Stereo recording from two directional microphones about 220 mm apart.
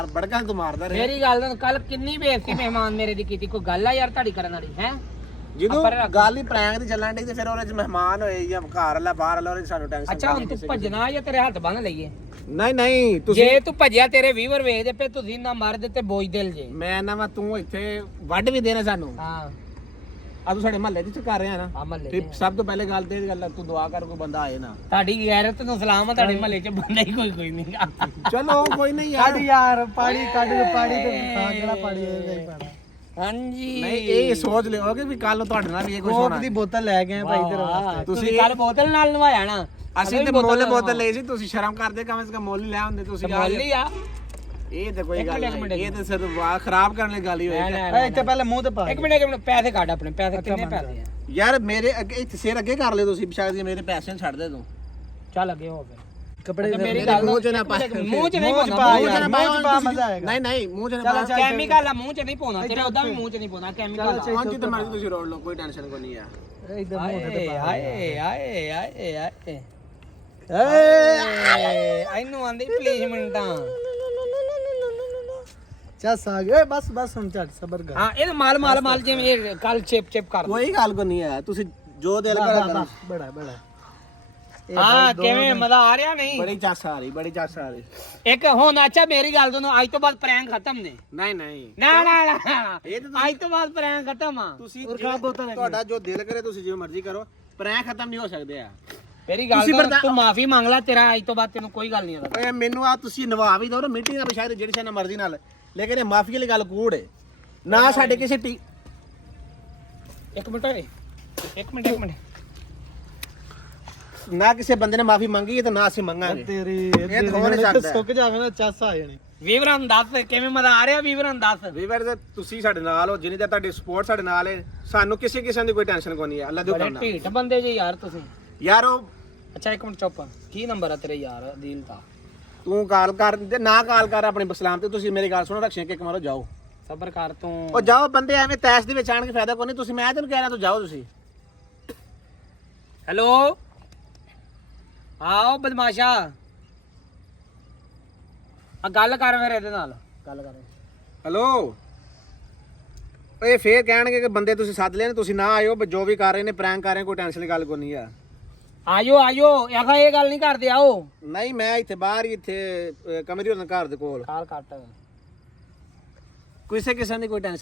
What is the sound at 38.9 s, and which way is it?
Speech, 40° left (ahead or behind).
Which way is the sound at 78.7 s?
30° left (ahead or behind).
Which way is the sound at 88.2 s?
35° left (ahead or behind).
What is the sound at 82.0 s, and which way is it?
Speech, 20° left (ahead or behind).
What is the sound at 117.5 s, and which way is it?
A man's voice, 20° right (ahead or behind).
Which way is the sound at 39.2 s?
Centre (ahead or behind).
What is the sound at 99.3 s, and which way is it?
Speech, 35° left (ahead or behind).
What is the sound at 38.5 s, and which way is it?
Speech, 30° left (ahead or behind).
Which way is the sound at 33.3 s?
Centre (ahead or behind).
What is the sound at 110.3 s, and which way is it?
Speech, 25° left (ahead or behind).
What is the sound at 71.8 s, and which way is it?
Music, centre (ahead or behind).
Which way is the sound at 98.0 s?
20° left (ahead or behind).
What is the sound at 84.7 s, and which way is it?
Speech, 35° left (ahead or behind).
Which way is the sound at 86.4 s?
25° left (ahead or behind).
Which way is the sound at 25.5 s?
35° left (ahead or behind).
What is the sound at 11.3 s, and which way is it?
Speech, 45° left (ahead or behind).